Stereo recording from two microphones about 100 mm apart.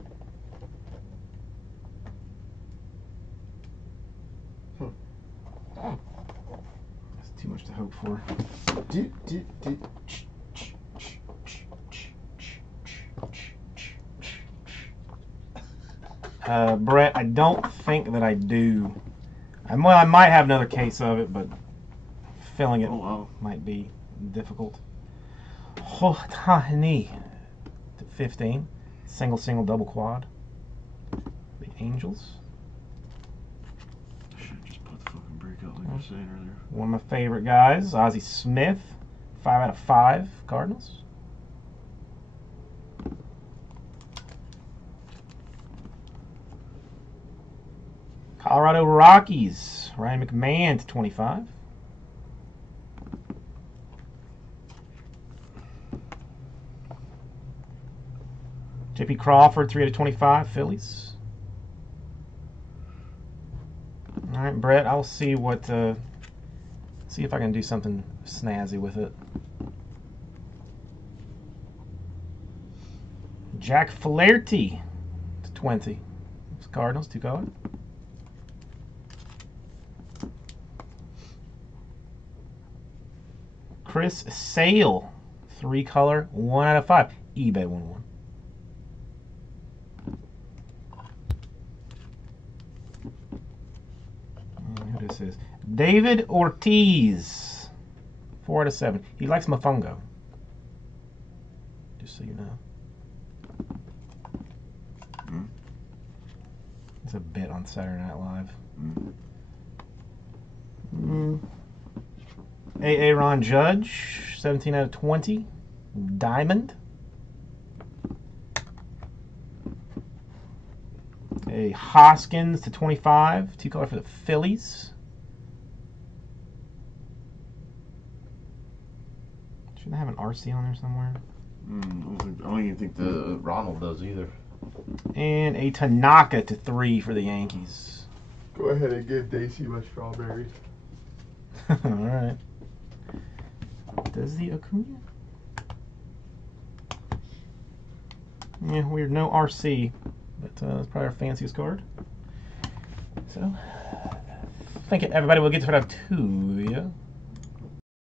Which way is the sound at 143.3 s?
10° left (ahead or behind).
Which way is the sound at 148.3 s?
25° left (ahead or behind).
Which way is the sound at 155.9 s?
15° right (ahead or behind).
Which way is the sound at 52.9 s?
15° right (ahead or behind).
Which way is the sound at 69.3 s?
20° right (ahead or behind).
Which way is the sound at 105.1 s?
15° left (ahead or behind).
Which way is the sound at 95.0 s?
5° right (ahead or behind).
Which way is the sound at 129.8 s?
5° right (ahead or behind).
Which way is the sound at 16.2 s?
10° right (ahead or behind).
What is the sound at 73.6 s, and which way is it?
Speech, 5° right (ahead or behind).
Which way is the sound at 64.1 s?
5° right (ahead or behind).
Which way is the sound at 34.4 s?
Centre (ahead or behind).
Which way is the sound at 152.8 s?
20° right (ahead or behind).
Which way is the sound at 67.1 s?
10° right (ahead or behind).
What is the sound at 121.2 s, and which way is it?
Speech, 10° right (ahead or behind).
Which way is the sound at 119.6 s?
20° right (ahead or behind).